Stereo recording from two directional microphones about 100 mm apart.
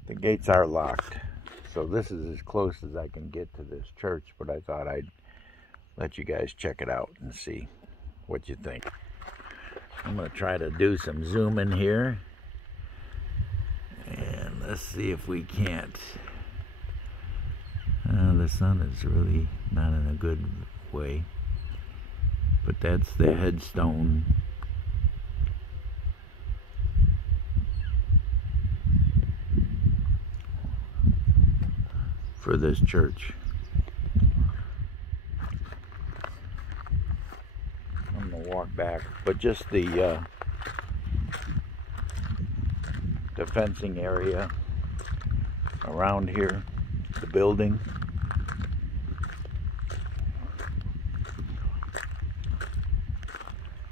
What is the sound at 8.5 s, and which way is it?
Speech, 10° right (ahead or behind).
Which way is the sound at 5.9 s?
10° right (ahead or behind).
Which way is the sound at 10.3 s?
15° right (ahead or behind).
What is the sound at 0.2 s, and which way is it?
Speech, 25° right (ahead or behind).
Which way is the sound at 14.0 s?
10° right (ahead or behind).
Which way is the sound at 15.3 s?
10° right (ahead or behind).